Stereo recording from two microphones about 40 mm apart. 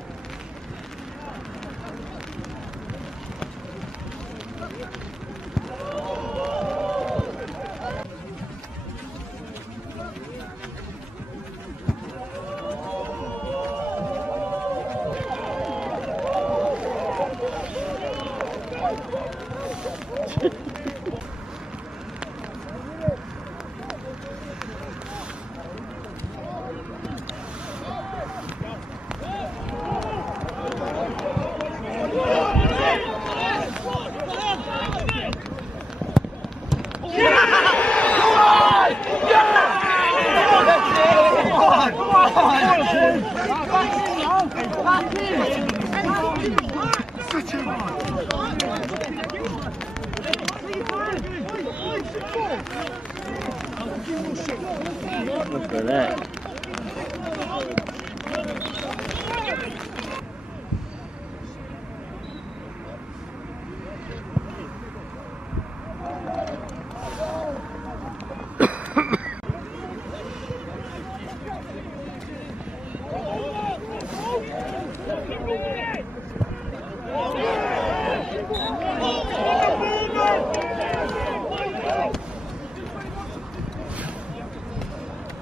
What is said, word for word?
Look at that.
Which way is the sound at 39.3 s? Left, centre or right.
Centre.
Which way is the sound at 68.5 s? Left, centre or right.
Right.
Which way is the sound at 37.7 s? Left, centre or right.
Left.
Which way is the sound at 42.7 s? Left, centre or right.
Centre.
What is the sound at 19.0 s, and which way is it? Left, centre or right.
Run, centre.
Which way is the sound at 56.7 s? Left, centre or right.
Centre.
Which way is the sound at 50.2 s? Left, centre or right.
Centre.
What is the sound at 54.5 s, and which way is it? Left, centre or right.
Run, centre.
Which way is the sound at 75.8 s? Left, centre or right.
Left.